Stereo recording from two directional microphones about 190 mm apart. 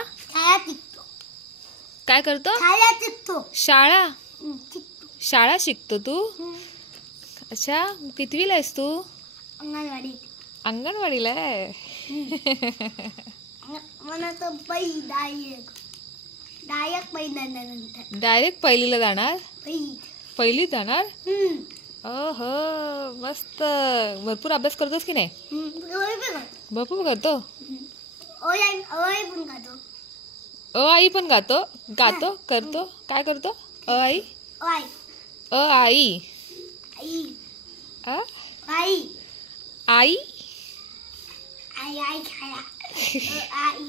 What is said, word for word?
शाळा शिकतो. काय करतो? शाळा शिकतो. शाळा शाळा शिकतो तू? अच्छा, कितवीला आहेस तू? अंगणवाडी. अंगणवाडीला आहे. मला तर पहिली डायरेक्ट डायरेक्ट पहिल्यांदा डायरेक्ट पहिलीला जाणार? पहिली जाणार? ओहो, मस्त. भरपूर अभ्यास करतोस की नाही? भरपूर करतो. ओ आई पण गातो. गातो करतो. काय करतो? अ आई अ आई आई आई आई आई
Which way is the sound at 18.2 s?
25° left (ahead or behind).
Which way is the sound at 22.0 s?
25° left (ahead or behind).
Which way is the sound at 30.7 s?
30° left (ahead or behind).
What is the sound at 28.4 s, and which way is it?
A child's voice, 5° left (ahead or behind).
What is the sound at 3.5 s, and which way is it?
A woman's voice, 35° left (ahead or behind).